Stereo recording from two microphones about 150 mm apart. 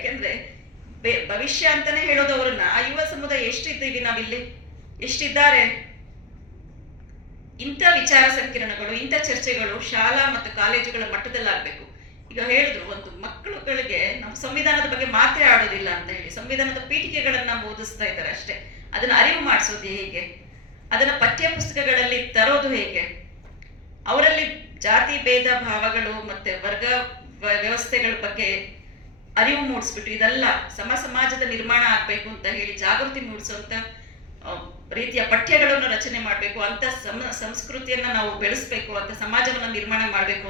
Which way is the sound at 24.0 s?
55° right (ahead or behind).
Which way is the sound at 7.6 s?
55° right (ahead or behind).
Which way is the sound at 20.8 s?
55° right (ahead or behind).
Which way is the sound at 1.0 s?
60° right (ahead or behind).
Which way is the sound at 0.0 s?
60° right (ahead or behind).